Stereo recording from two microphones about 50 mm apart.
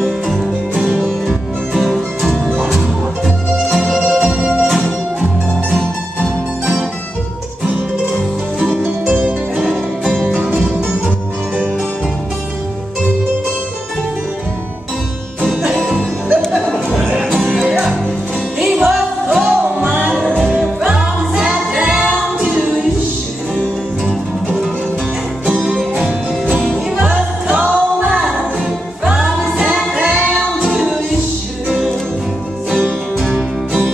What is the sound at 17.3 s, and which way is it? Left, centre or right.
Music, centre.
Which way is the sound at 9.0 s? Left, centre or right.
Right.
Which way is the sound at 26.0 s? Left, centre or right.
Centre.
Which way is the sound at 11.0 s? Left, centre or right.
Right.